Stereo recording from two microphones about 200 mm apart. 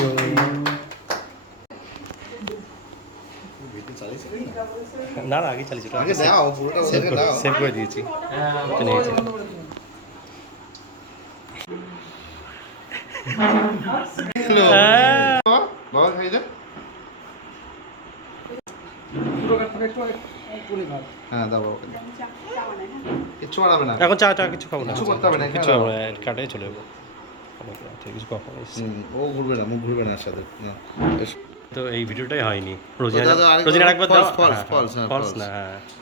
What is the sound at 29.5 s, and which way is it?
Speech, 70° left (ahead or behind).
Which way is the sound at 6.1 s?
45° left (ahead or behind).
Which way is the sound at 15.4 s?
85° left.